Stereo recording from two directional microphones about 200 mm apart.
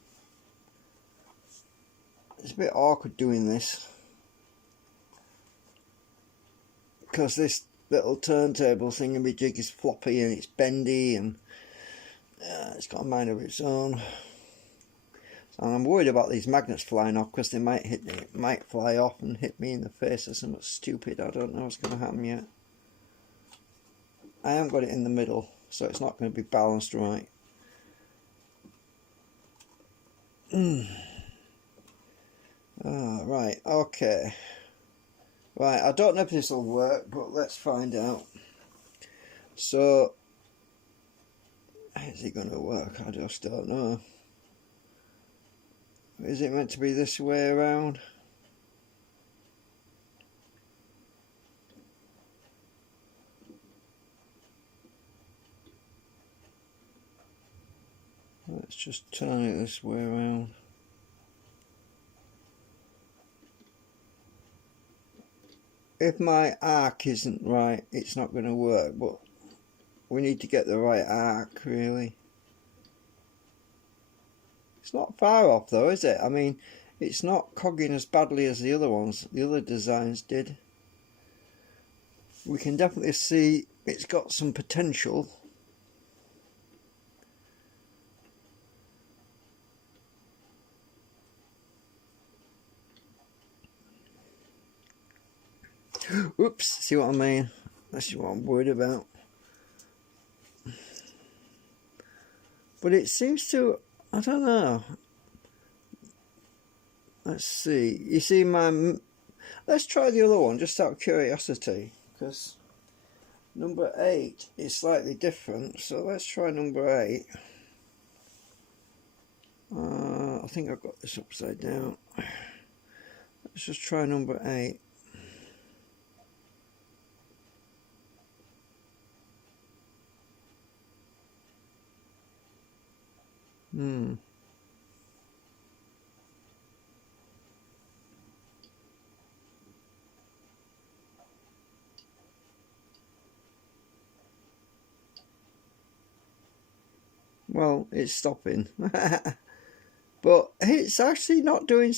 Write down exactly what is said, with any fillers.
It's a bit awkward doing this because this little turntable thingamajig is floppy and it's bendy and uh, it's got a mind of its own. And I'm worried about these magnets flying off because they might hit me, might fly off and hit me in the face or something stupid. I don't know what's going to happen yet. I haven't got it in the middle, so it's not going to be balanced right. Mm. Oh, right, okay. Right, I don't know if this will work, but let's find out. So, is it going to work? I just don't know. Is it meant to be this way around? Let's just turn it this way around. If my arc isn't right, it's not going to work, but we need to get the right arc, really. It's not far off though, is it? I mean, it's not cogging as badly as the other ones, the other designs did. We can definitely see it's got some potential. Oops, see what I mean? That's what I'm worried about. But it seems to, I don't know. Let's see. You see my... Let's try the other one, just out of curiosity. Because number eight is slightly different. So let's try number eight. Uh, I think I've got this upside down. Let's just try number eight. Hmm. Well, it's stopping. But it's actually not doing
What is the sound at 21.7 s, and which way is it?
Speech, 45° left (ahead or behind).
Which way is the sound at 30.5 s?
40° left (ahead or behind).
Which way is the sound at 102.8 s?
40° left (ahead or behind).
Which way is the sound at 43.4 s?
45° left (ahead or behind).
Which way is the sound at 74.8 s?
45° left (ahead or behind).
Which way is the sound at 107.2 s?
40° left (ahead or behind).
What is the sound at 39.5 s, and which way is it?
Speech, 45° left (ahead or behind).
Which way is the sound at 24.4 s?
45° left (ahead or behind).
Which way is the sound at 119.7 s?
45° left (ahead or behind).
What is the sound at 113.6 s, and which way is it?
Speech, 50° left (ahead or behind).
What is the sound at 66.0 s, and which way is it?
Speech, 45° left (ahead or behind).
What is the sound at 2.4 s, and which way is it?
Speech, 40° left (ahead or behind).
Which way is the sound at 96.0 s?
45° left (ahead or behind).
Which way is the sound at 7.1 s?
40° left (ahead or behind).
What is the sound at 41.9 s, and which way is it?
Speech, 45° left (ahead or behind).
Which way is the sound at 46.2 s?
45° left (ahead or behind).